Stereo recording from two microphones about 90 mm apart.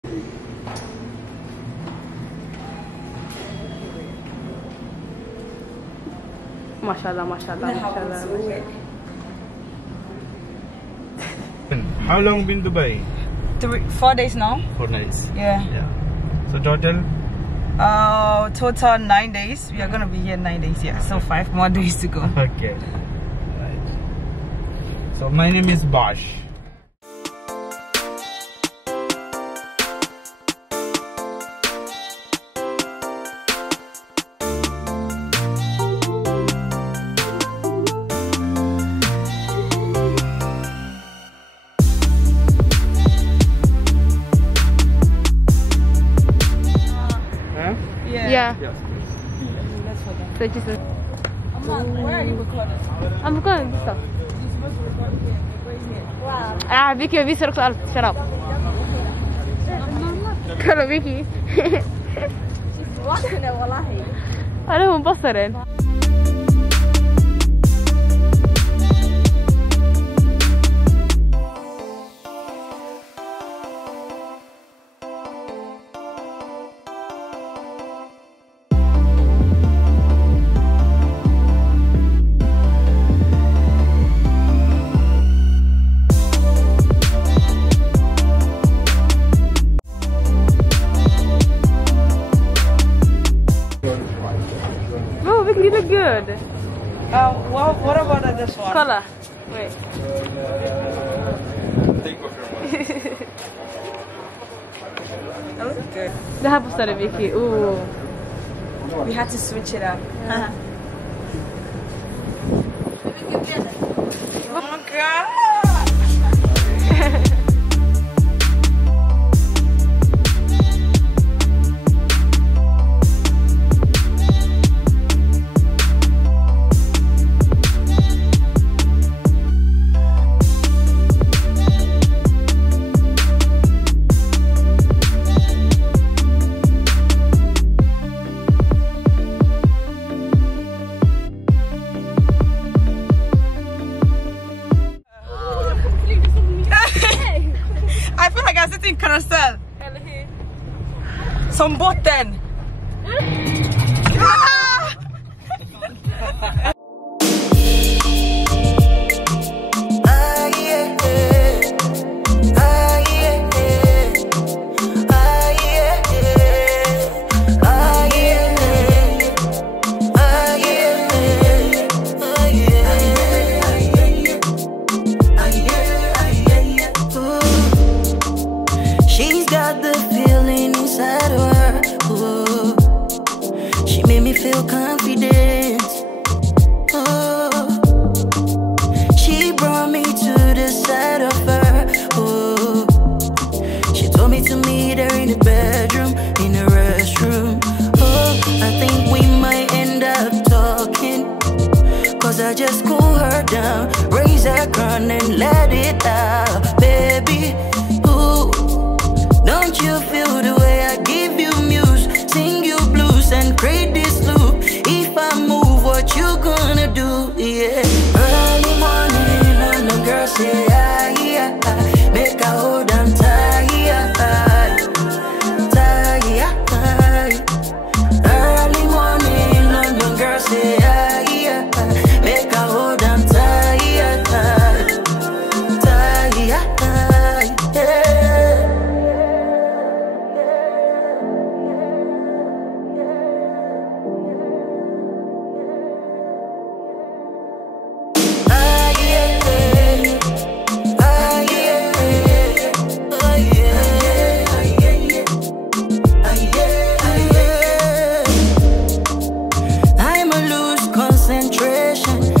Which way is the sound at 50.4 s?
20° left (ahead or behind).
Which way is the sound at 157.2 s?
Centre (ahead or behind).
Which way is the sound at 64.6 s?
20° left (ahead or behind).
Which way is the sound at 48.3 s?
15° left (ahead or behind).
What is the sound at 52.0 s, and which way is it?
Speech, 35° left (ahead or behind).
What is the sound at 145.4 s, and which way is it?
Vehicle, 20° left (ahead or behind).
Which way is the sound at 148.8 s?
15° left (ahead or behind).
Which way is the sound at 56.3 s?
25° left (ahead or behind).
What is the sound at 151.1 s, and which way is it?
Vehicle, 20° right (ahead or behind).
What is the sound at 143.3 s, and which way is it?
Music, centre (ahead or behind).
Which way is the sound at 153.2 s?
20° left (ahead or behind).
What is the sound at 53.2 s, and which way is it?
Speech, 15° left (ahead or behind).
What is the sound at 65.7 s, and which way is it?
Music, centre (ahead or behind).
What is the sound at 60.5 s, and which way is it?
A woman's voice, 15° left (ahead or behind).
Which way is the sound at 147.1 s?
20° left (ahead or behind).